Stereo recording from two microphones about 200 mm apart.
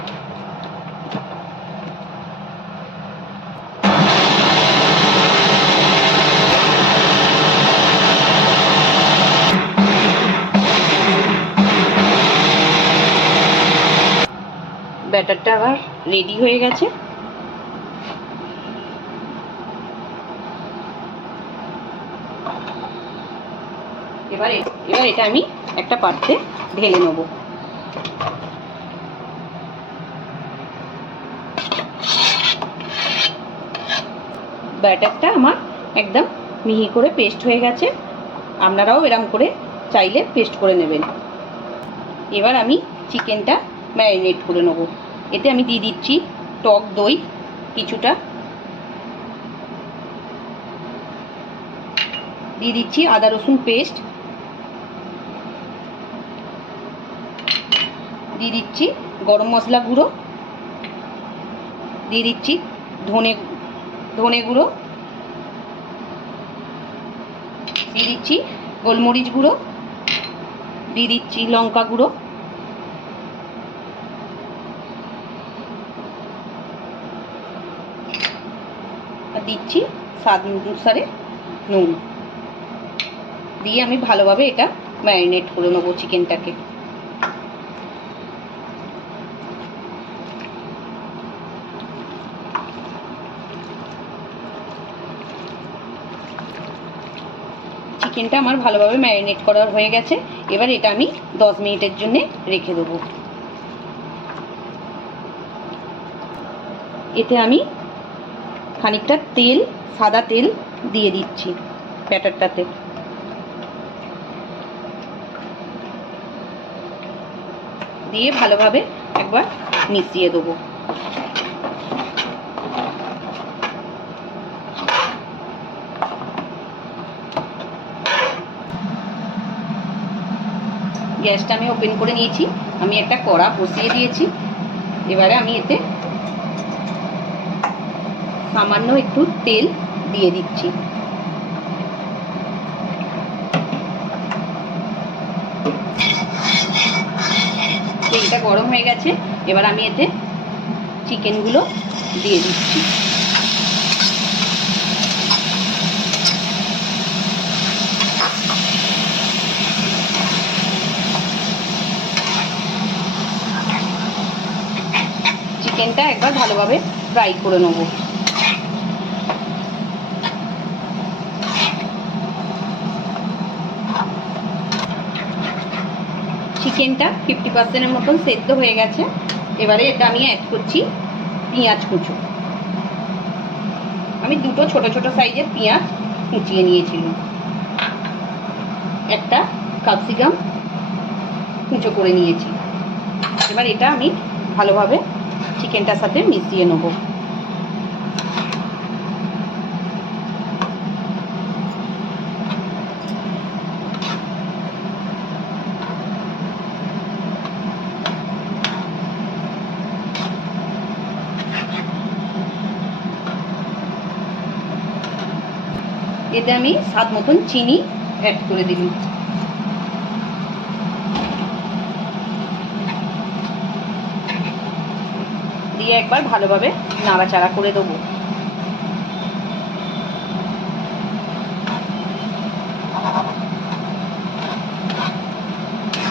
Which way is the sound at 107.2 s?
25° left (ahead or behind).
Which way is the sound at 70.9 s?
40° left (ahead or behind).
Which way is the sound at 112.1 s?
20° left (ahead or behind).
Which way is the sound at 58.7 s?
45° left (ahead or behind).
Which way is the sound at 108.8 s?
20° left (ahead or behind).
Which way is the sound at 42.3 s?
30° left (ahead or behind).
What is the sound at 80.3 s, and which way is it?
A woman's voice, 35° left (ahead or behind).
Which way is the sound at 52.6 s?
45° left (ahead or behind).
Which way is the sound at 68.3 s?
45° left (ahead or behind).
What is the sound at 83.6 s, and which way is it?
A woman's voice, 45° left (ahead or behind).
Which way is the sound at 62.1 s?
40° left (ahead or behind).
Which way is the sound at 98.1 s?
35° left (ahead or behind).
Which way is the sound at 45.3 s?
35° left (ahead or behind).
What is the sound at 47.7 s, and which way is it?
Speech, 35° left (ahead or behind).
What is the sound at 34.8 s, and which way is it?
A woman's voice, 25° left (ahead or behind).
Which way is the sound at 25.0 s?
25° left (ahead or behind).